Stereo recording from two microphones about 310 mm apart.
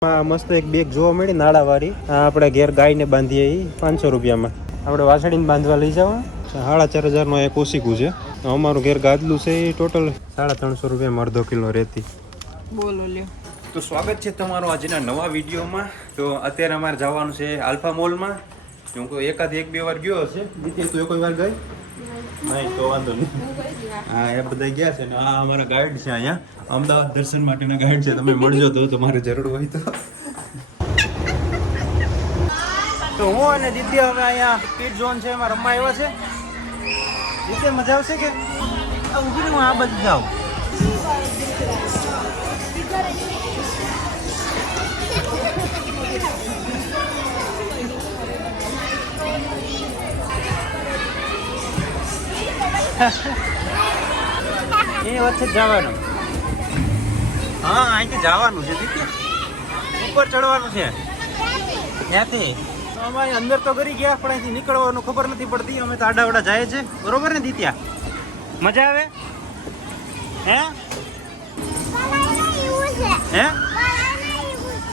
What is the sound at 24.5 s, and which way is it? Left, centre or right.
A man's voice, centre.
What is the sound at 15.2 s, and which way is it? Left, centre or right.
Speech, centre.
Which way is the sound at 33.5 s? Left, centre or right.
Centre.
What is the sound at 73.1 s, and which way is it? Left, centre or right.
Speech, centre.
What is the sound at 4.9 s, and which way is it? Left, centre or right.
Speech, centre.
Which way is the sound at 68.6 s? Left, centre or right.
Right.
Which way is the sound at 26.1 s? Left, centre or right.
Centre.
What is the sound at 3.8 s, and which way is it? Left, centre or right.
Speech, left.